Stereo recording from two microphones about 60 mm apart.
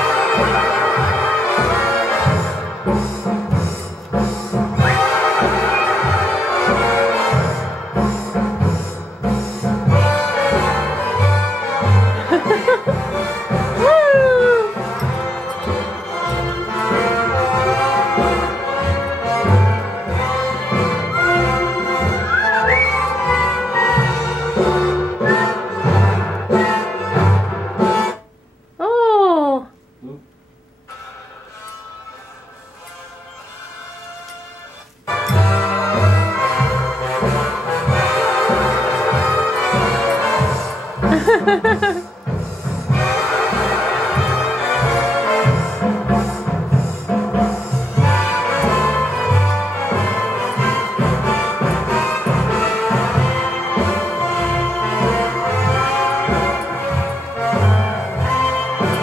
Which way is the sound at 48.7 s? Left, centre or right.
Left.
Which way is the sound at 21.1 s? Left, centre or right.
Left.